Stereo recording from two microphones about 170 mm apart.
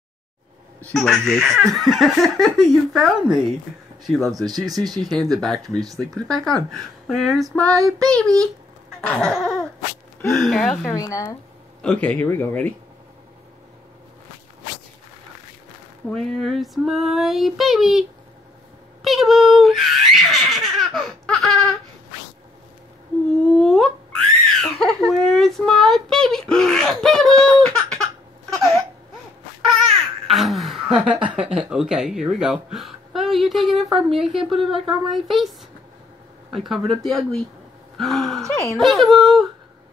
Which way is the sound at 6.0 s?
5° left (ahead or behind).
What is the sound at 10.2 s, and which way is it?
Child singing, centre (ahead or behind).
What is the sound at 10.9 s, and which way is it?
Speech, 20° left (ahead or behind).